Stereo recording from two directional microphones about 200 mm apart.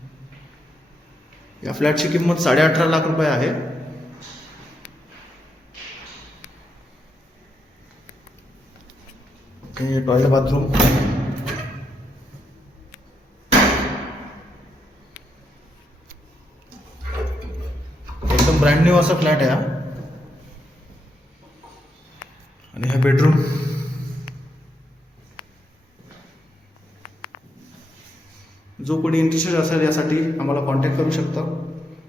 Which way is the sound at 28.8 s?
5° left (ahead or behind).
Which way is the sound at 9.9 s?
20° left (ahead or behind).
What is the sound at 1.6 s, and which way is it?
A man's voice, centre (ahead or behind).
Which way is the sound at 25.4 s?
25° left (ahead or behind).